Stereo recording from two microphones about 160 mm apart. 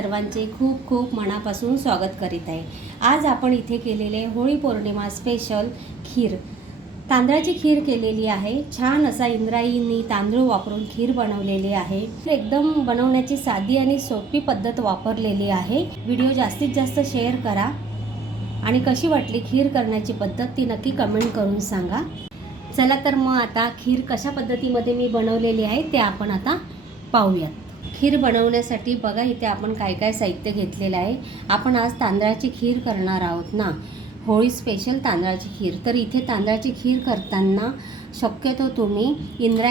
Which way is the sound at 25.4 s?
30° right (ahead or behind).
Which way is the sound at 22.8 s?
30° right (ahead or behind).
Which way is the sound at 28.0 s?
55° right (ahead or behind).